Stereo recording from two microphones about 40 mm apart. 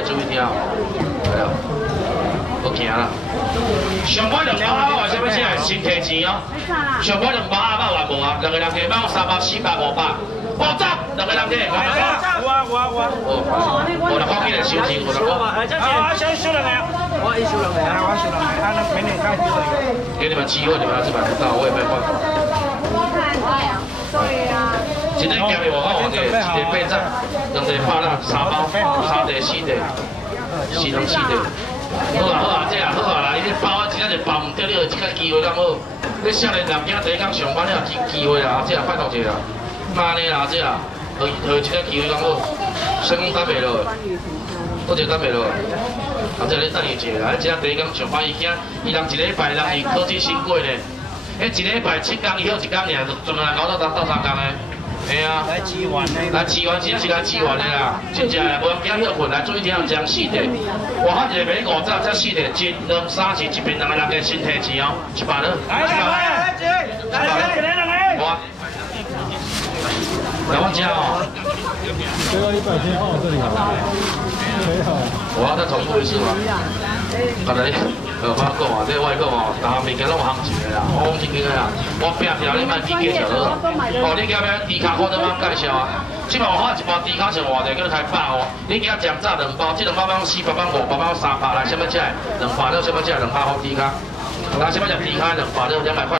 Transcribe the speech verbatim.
注意听啊！来了，我行啦。上班两百啊，什么钱？先提钱哦。上班两百啊，百万无啊，两个人加包三百、四百、五百，爆炸！两个人加，我我我我。哦，我来讲起来收钱，我来讲。啊，先收两个。我一收两个，我收两个，啊，那明年开始收两个。给你们机会，你们还是买不到，我也没办法。对呀。今天今日我讲我嘅一个八十，两个拍啦，三包，三地四地，四通四地。好啊好啊，这啊好啊啦，伊这包啊真正是包唔到，你有即个机会敢好？你少年人囝第一天上班，你有机机会啦，这啊拜托一下啦，妈呢啦这啊，有有即个机会敢好？先讲等袂落，多谢等袂落。啊，这你等伊一下啦，即啊第一天上班，伊囝伊人一礼拜人伊考试辛苦呢，迄一礼拜七天伊休一天尔，就专门来搞到到到三天呢。嘿啊，来支援的，来支援真是来支援的啦，真正的，无用惊休困来做一点将四地，我喊一个买五十才四地，一、两、三是一边两个人嘅先提钱哦，一百了，来来来，来来来来来，我，来我家哦，最后一百先放我这里好了，没好，我要再重复一次吗？刚才。呃，我讲啊，这外国哦，大物件拢行一个啦，我讲真经个啦，我拼条你莫记介绍了，哦，你今日猪脚我都莫介绍啊，即摆我发一包猪脚是偌济，叫你开百哦，你今日酱炸两包，这两包包四百包、五百包、三百来，什么只？两百了，什么只？两百块猪脚，那什么只猪脚两百了，两百块。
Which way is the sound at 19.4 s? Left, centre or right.
Right.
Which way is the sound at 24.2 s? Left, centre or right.
Right.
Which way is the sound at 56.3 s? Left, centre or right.
Centre.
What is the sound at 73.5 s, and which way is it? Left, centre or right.
A man's voice, right.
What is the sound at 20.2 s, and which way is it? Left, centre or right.
Speech, right.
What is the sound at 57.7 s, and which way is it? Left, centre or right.
A man's voice, right.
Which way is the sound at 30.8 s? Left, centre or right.
Centre.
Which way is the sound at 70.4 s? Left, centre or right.
Centre.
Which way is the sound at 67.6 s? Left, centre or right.
Right.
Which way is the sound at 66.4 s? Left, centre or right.
Centre.